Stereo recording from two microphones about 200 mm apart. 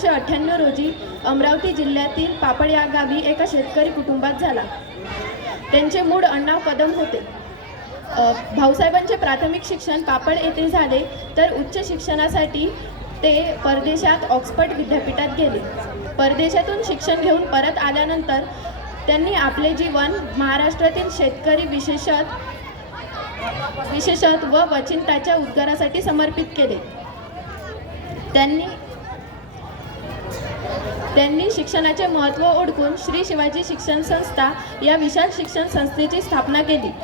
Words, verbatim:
अठ्ठ्याण्णव रोजी अमरावती जिल्ह्यातील पापड या गावी एका शेतकरी कुटुंबात झाला। त्यांचे मूळ अण्णाव कदम होते। भाऊसाहेबांचे प्राथमिक शिक्षण पापड येथे झाले, तर उच्च शिक्षणासाठी ते परदेशात ऑक्सफर्ड विद्यापीठात गेले। परदेशातून शिक्षण घेऊन परत आल्यानंतर त्यांनी आपले जीवन महाराष्ट्रातील शेतकरी विशेषत विशेषत व वचिंताच्या उद्गारासाठी समर्पित केले। त्यांनी त्यांनी शिक्षणाचे महत्त्व ओळखून श्री शिवाजी शिक्षण संस्था या विशाल शिक्षण संस्थेची स्थापना केली।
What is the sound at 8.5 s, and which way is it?
A woman's voice, 70° right (ahead or behind).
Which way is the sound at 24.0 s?
70° right (ahead or behind).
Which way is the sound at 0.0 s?
70° right (ahead or behind).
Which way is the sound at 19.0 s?
70° right (ahead or behind).